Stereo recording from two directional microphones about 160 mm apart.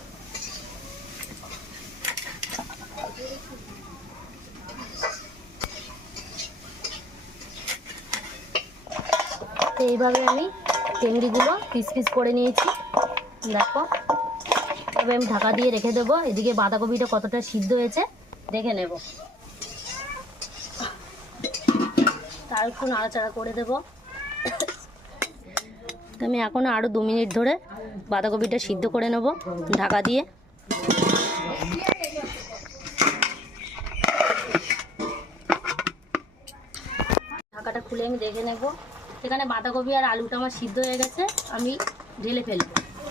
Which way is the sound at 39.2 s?
20° left (ahead or behind).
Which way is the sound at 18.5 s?
5° right (ahead or behind).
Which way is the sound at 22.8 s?
25° left (ahead or behind).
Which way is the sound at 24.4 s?
25° left (ahead or behind).